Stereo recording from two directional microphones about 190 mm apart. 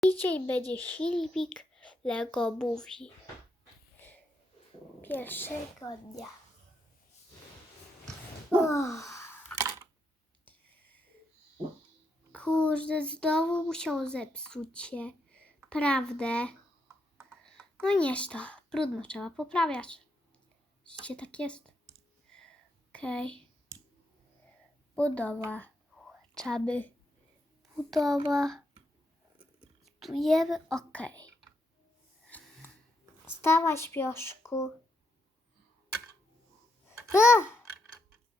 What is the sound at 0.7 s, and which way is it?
Speech, 10° left (ahead or behind).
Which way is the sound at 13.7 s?
5° left (ahead or behind).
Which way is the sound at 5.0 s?
10° left (ahead or behind).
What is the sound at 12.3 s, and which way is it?
Child singing, 5° left (ahead or behind).